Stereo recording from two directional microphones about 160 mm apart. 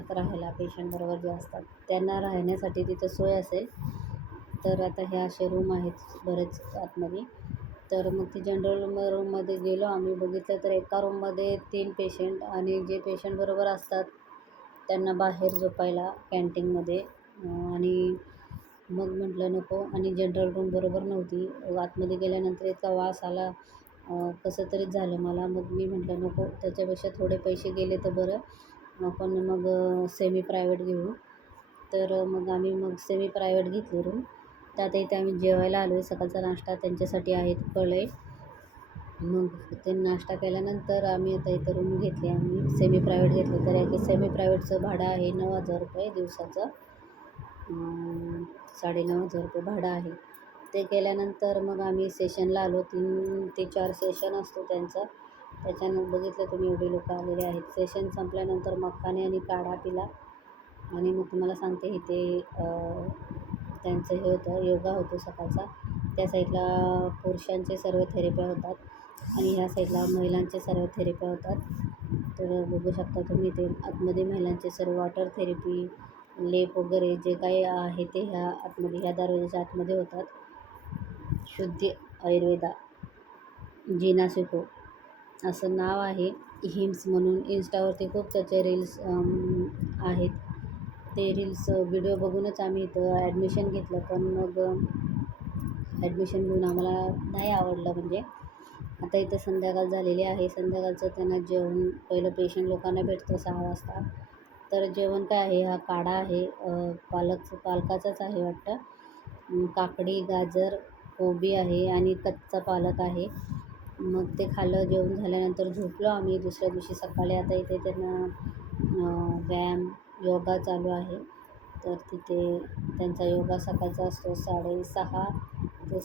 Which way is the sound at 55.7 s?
35° right (ahead or behind).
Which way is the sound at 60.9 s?
30° right (ahead or behind).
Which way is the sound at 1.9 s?
25° right (ahead or behind).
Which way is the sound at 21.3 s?
25° right (ahead or behind).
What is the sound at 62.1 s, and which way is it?
Speech, 35° right (ahead or behind).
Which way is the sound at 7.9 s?
25° right (ahead or behind).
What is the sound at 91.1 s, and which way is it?
Speech, 30° right (ahead or behind).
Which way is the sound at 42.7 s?
25° right (ahead or behind).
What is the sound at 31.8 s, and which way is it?
A woman's voice, 25° right (ahead or behind).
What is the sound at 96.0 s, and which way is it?
Speech, 25° right (ahead or behind).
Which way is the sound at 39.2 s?
25° right (ahead or behind).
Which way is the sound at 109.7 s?
25° right (ahead or behind).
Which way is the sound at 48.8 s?
25° right (ahead or behind).